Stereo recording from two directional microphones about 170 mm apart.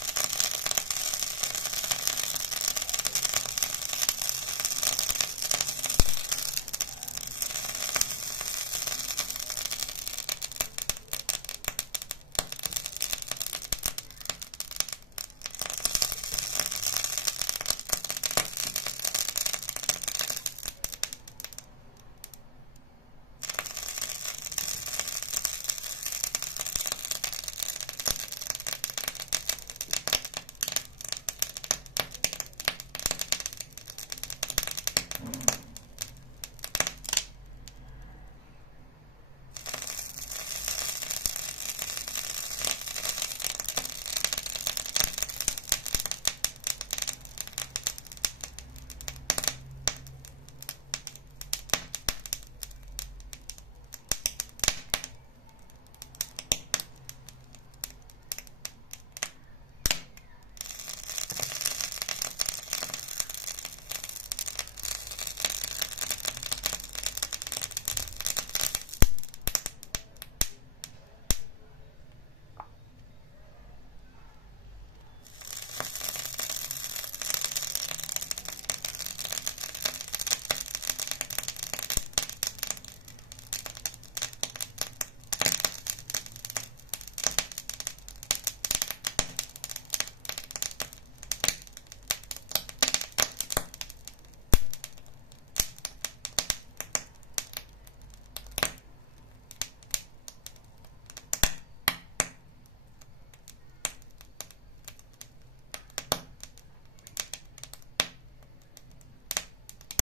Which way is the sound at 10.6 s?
25° left (ahead or behind).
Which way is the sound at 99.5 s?
30° left (ahead or behind).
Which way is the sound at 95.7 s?
25° left (ahead or behind).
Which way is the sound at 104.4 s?
25° left (ahead or behind).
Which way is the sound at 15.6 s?
25° left (ahead or behind).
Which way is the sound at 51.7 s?
20° left (ahead or behind).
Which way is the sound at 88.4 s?
20° left (ahead or behind).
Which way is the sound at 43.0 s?
25° left (ahead or behind).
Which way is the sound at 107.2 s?
25° left (ahead or behind).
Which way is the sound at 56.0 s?
20° left (ahead or behind).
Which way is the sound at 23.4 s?
25° left (ahead or behind).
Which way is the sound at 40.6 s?
25° left (ahead or behind).